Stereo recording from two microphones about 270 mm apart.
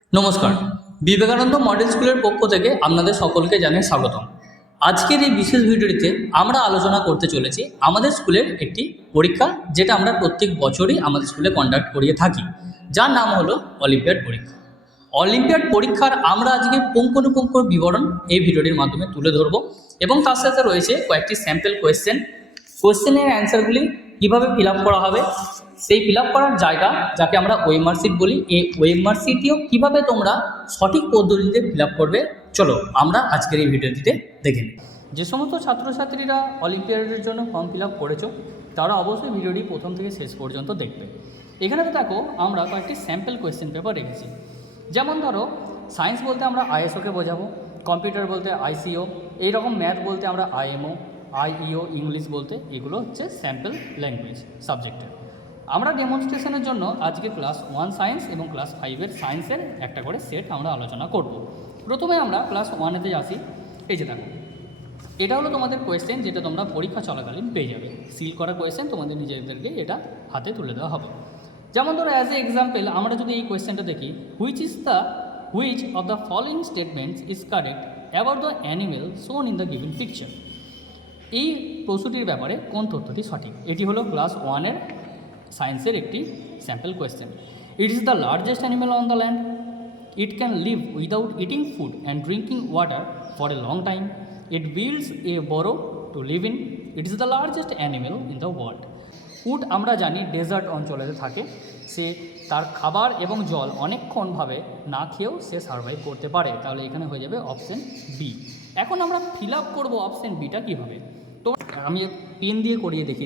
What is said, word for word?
नमस्कार विवेकानंद मॉडल स्कूलेर पक्ष थेके आपनादेर सकलके जानाई स्वागतम। आजकेर এই विशेष ভিডিওটিতে আমরা আলোচনা করতে চলেছি আমাদের স্কুলের একটি পরীক্ষা যেটা আমরা প্রত্যেক বছরই আমাদের স্কুলে কন্ডাক্ট করিয়ে থাকি, যার নাম হলো অলিম্পিয়াড পরীক্ষা। অলিম্পিয়াড পরীক্ষার আমরা আজকে পুঙ্খানুপুঙ্খ বিবরণ এই ভিডিওটির মাধ্যমে তুলে ধরব এবং তার সাথে রয়েছে কয়েকটি স্যাম্পল কোয়েশ্চেন। কোয়েশ্চেনের অ্যান্সারগুলি কীভাবে ফিল আপ করা হবে, সেই ফিল আপ করার জায়গা যাকে আমরা ওএমআর শিট বলি, এই ওএমআর শিটটিও কীভাবে তোমরা সঠিক পদ্ধতিতে ফিল আপ করবে, চলো আমরা আজকের এই ভিডিওটিতে দেখে নিই। যে সমস্ত ছাত্রছাত্রীরা অলিম্পিয়াডের জন্য ফর্ম ফিল আপ করেছো তারা অবশ্যই ভিডিওটি প্রথম থেকে শেষ পর্যন্ত দেখবে। এখানে তো দেখো আমরা কয়েকটি স্যাম্পল কোয়েশ্চেন পেপার রেখেছি। যেমন ধরো সায়েন্স বলতে আমরা আইএসওকে বোঝাবো, কম্পিউটার বলতে আইসিও, এইরকম ম্যাথ বলতে আমরা আইএমও, আইইও, ইংলিশ বলতে এগুলো হচ্ছে স্যাম্পল ল্যাঙ্গুয়েজ সাবজেক্টের। আমরা ডেমনস্ট্রেশনের জন্য আজকে ক্লাস ওয়ান সায়েন্স এবং ক্লাস ফাইভের সায়েন্সের একটা করে সেট আমরা আলোচনা করব। প্রথমে আমরা ক্লাস ওয়ানেতে আসি। এই যে দেখো, এটা হলো তোমাদের কোয়েশ্চেন যেটা তোমরা পরীক্ষা চলাকালীন পেয়ে যাবে। সিল করা কোয়েশ্চেন, তোমাদের নিজেদেরকে এটা হাতে তুলে দেওয়া হবে। যেমন ধরো অ্যাজ এ এক্সাম্পল আমরা যদি এই কোয়েশ্চেনটা দেখি, which is the which of the following statements is correct about the animal শোন ইন দ্য গিভেন পিকচার। এই প্রশ্নটির ব্যাপারে কোন তথ্যটি সঠিক? এটি হলো ক্লাস ওয়ানের সায়েন্সের একটি sample question. It is the largest animal on the land. It can live without eating food and drinking water for a long time. It builds A borrow two live in. It is the largest animal in the world. উট আমরা জানি dessert অঞ্চলেতে থাকে, সে তার খাবার এবং জল অনেকক্ষণভাবে না খেয়েও সে সার্ভাইভ করতে পারে। তাহলে এখানে হয়ে যাবে অপশান বি। এখন আমরা ফিল আপ করবো অপশান বিটা কীভাবে, তো আমি পেন দিয়ে করিয়ে দেখি।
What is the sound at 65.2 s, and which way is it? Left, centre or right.
A man's voice, centre.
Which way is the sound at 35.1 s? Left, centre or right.
Centre.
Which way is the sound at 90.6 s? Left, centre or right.
Centre.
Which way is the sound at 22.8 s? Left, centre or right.
Centre.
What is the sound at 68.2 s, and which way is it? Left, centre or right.
A man's voice, centre.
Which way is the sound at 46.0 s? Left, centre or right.
Centre.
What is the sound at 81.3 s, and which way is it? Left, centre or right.
A man's voice, centre.